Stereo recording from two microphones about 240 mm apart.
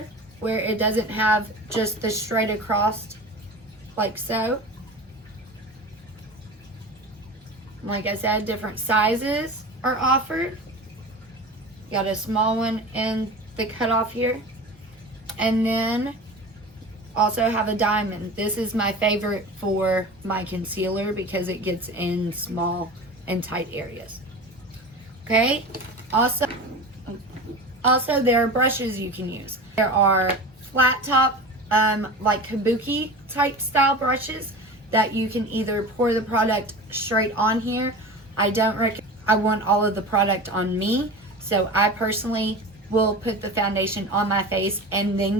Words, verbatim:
where it doesn't have just the straight across like so. Like I said, different sizes are offered. You got a small one in the cutoff here. And then also have a diamond. This is my favorite for my concealer because it gets in small and tight areas. Okay, also, also there are brushes you can use. There are flat top, um, like kabuki type style brushes that you can either pour the product straight on here. I don't recommend, I want all of the product on me, so I personally will put the foundation on my face and then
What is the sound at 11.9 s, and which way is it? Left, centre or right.
A woman's voice, centre.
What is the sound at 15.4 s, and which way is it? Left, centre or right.
A woman's voice, centre.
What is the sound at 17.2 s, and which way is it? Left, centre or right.
A woman's voice, centre.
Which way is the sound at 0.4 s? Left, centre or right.
Centre.